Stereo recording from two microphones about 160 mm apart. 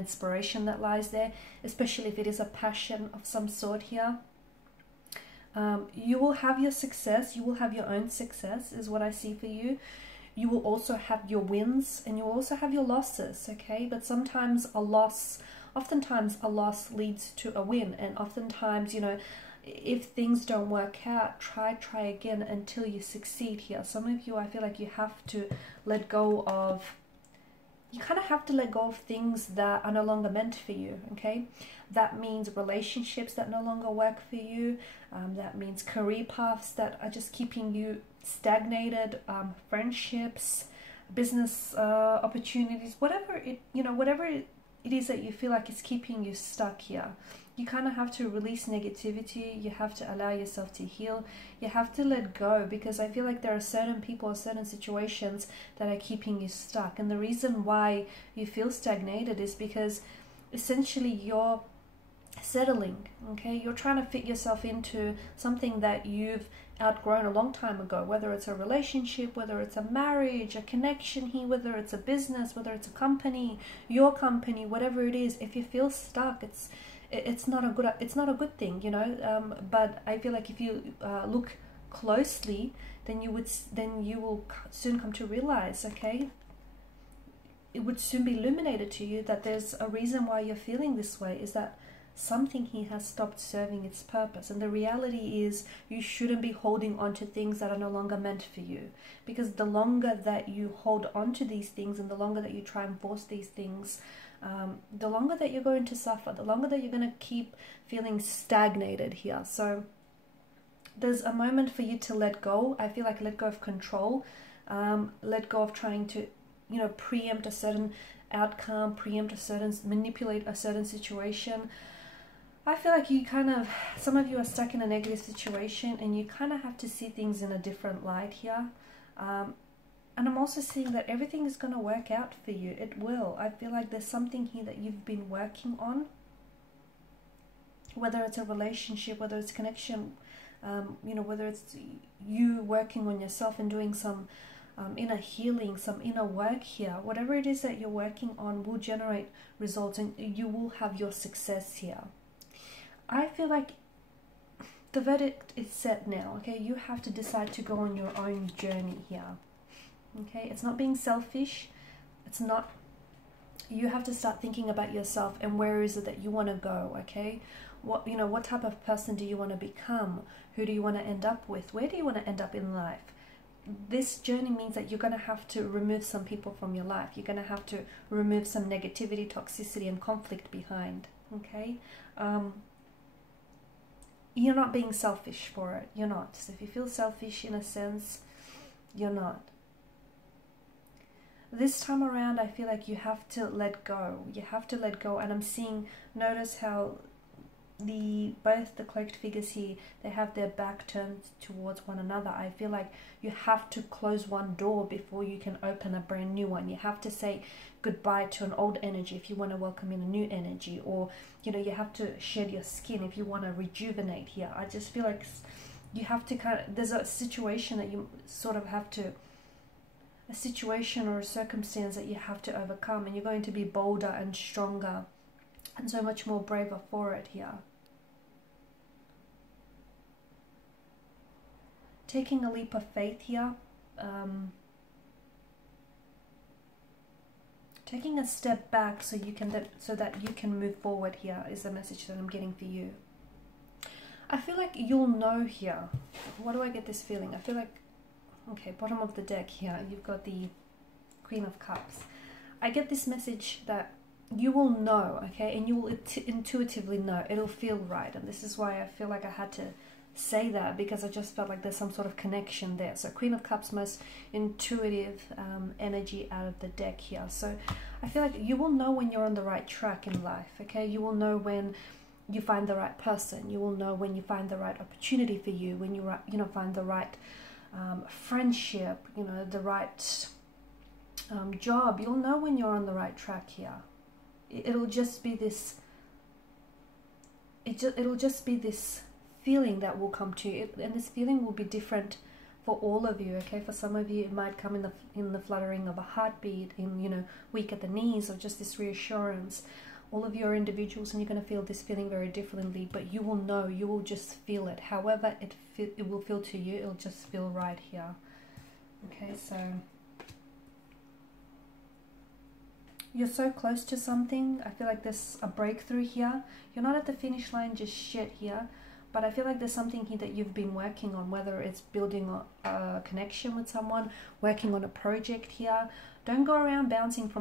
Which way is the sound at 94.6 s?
55° right (ahead or behind).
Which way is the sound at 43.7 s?
60° right (ahead or behind).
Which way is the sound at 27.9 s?
50° right (ahead or behind).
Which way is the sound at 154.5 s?
55° right (ahead or behind).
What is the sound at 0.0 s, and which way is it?
A woman's voice, 55° right (ahead or behind).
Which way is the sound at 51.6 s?
55° right (ahead or behind).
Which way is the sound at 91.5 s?
40° right (ahead or behind).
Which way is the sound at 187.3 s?
55° right (ahead or behind).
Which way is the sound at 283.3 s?
35° right (ahead or behind).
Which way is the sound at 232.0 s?
55° right (ahead or behind).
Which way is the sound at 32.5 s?
45° right (ahead or behind).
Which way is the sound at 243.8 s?
50° right (ahead or behind).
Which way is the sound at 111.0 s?
55° right (ahead or behind).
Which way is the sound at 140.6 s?
50° right (ahead or behind).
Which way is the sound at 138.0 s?
50° right (ahead or behind).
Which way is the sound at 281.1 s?
55° right (ahead or behind).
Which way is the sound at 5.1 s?
55° right (ahead or behind).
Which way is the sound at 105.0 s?
50° right (ahead or behind).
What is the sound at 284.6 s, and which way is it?
Speech, 55° right (ahead or behind).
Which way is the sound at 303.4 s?
50° right (ahead or behind).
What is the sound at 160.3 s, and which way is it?
A woman's voice, 55° right (ahead or behind).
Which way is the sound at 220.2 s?
50° right (ahead or behind).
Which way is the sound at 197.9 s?
50° right (ahead or behind).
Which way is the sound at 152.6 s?
55° right (ahead or behind).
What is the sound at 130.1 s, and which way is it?
A woman's voice, 55° right (ahead or behind).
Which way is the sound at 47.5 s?
55° right (ahead or behind).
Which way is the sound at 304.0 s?
50° right (ahead or behind).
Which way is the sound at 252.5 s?
55° right (ahead or behind).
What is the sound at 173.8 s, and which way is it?
Speech, 55° right (ahead or behind).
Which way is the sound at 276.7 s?
50° right (ahead or behind).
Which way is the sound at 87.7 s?
50° right (ahead or behind).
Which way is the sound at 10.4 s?
50° right (ahead or behind).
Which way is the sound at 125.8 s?
55° right (ahead or behind).